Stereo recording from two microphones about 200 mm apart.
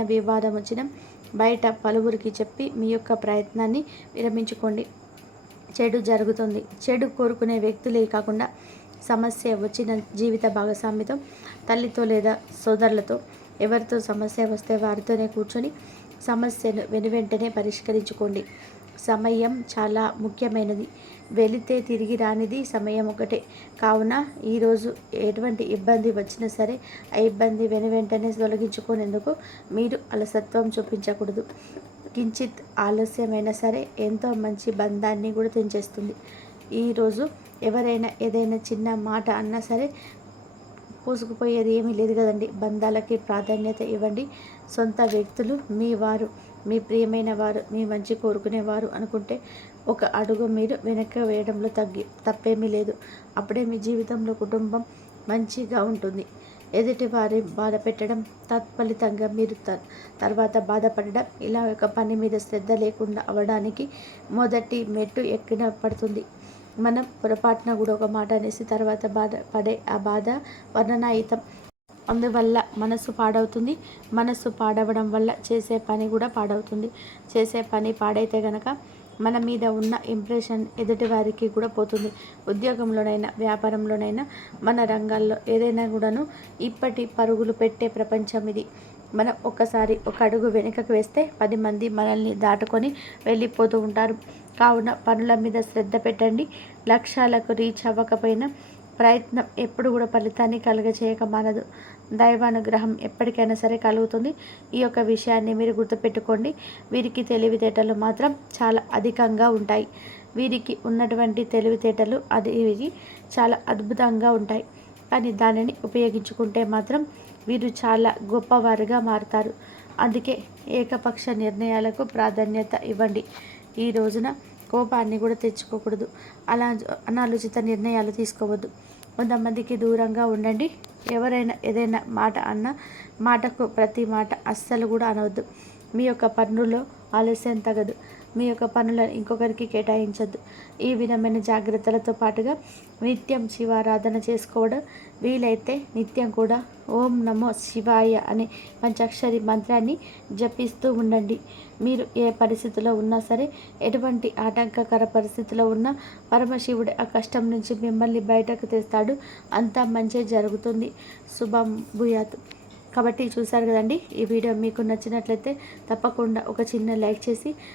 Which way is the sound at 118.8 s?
10° right (ahead or behind).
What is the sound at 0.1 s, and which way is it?
A woman's voice, 15° right (ahead or behind).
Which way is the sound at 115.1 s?
10° right (ahead or behind).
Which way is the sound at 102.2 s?
10° right (ahead or behind).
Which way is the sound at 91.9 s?
25° right (ahead or behind).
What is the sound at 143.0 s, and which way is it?
A woman's voice, 15° right (ahead or behind).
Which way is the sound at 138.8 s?
60° right (ahead or behind).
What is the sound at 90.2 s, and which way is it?
Speech, 10° right (ahead or behind).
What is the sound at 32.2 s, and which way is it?
A woman's voice, 15° right (ahead or behind).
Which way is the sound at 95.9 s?
10° right (ahead or behind).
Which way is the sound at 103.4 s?
10° right (ahead or behind).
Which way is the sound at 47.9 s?
15° right (ahead or behind).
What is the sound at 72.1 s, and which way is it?
Speech, 15° right (ahead or behind).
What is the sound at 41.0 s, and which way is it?
A woman's voice, 15° right (ahead or behind).